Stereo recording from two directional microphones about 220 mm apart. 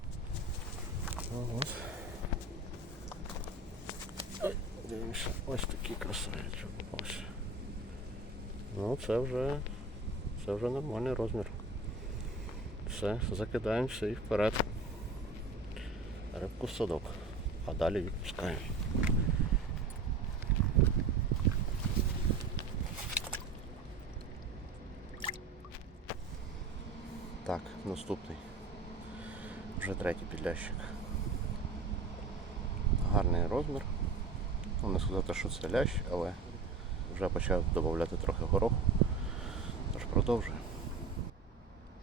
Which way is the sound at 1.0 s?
10° right (ahead or behind).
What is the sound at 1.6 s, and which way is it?
Speech, 30° right (ahead or behind).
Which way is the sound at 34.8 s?
Centre (ahead or behind).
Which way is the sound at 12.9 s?
5° right (ahead or behind).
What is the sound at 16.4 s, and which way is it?
Speech, centre (ahead or behind).